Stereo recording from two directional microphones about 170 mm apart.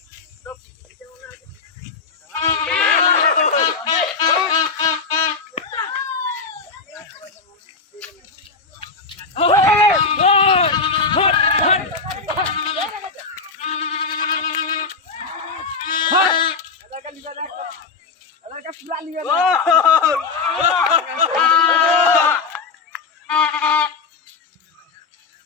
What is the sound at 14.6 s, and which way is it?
Goat, 50° left (ahead or behind).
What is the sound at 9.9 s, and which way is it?
Bleat, 35° left (ahead or behind).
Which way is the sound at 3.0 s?
45° left (ahead or behind).